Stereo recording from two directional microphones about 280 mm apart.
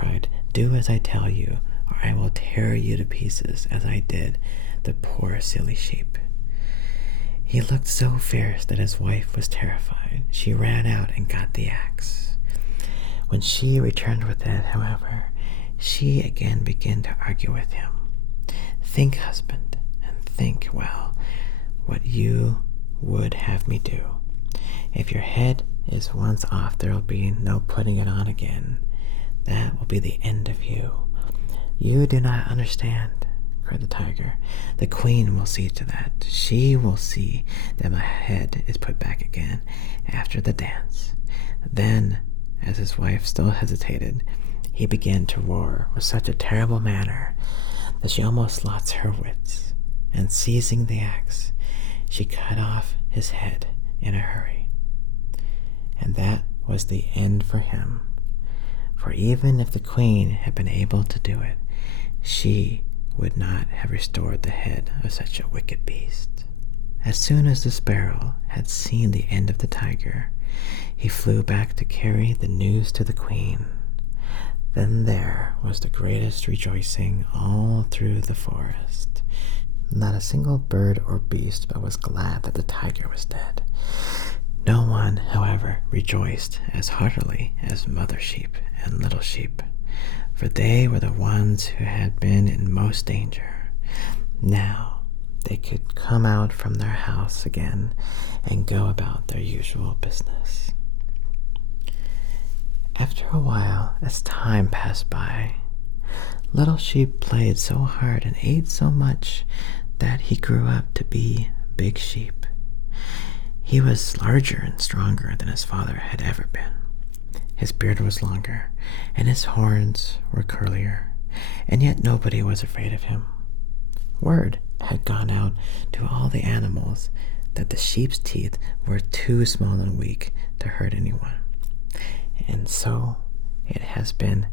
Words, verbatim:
Alright, do as I tell you, or I will tear you to pieces as I did the poor silly sheep. He looked so fierce that his wife was terrified. She ran out and got the axe. When she returned with it, however, she again began to argue with him. Think, husband, and think well what you would have me do. If your head is once off, there will be no putting it on again. That will be the end of you. You do not understand, cried the tiger. The queen will see to that. She will see that my head is put back again after the dance. Then, as his wife still hesitated, he began to roar with such a terrible manner that she almost lost her wits, and seizing the axe, she cut off his head in a hurry. And that was the end for him, for even if the queen had been able to do it, she would not have restored the head of such a wicked beast. As soon as the sparrow had seen the end of the tiger, he flew back to carry the news to the queen. Then there was the greatest rejoicing all through the forest. Not a single bird or beast but was glad that the tiger was dead. No one, however, rejoiced as heartily as Mother Sheep and Little Sheep, for they were the ones who had been in most danger. Now they could come out from their house again and go about their usual business. After a while, as time passed by, Little Sheep played so hard and ate so much that he grew up to be Big Sheep. He was larger and stronger than his father had ever been. His beard was longer, and his horns were curlier, and yet nobody was afraid of him. Word had gone out to all the animals that the sheep's teeth were too small and weak to hurt anyone. And so it has been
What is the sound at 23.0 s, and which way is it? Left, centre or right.
Speech, left.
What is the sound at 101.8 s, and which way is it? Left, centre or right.
Biting, right.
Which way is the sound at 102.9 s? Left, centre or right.
Centre.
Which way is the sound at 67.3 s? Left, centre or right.
Left.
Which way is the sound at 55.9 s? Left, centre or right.
Right.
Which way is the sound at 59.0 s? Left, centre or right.
Centre.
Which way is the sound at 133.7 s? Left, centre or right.
Centre.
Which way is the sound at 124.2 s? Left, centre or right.
Centre.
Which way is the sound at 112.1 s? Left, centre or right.
Left.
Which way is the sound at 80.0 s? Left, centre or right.
Centre.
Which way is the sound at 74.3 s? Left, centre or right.
Centre.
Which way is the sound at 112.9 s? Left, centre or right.
Left.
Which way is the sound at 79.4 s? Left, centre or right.
Right.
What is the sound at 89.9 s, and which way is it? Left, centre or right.
Speech, left.